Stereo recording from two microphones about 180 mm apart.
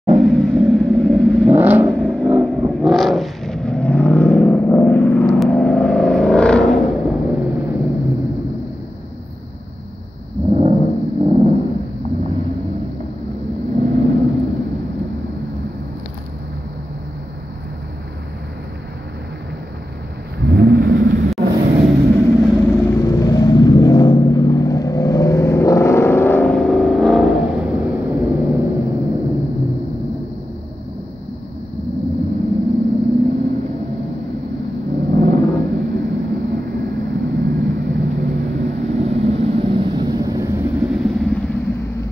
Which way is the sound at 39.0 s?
35° right (ahead or behind).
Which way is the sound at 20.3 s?
65° right (ahead or behind).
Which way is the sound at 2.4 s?
Centre (ahead or behind).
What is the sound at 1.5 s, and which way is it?
Vehicle, 10° right (ahead or behind).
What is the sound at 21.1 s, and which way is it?
Vehicle, 60° right (ahead or behind).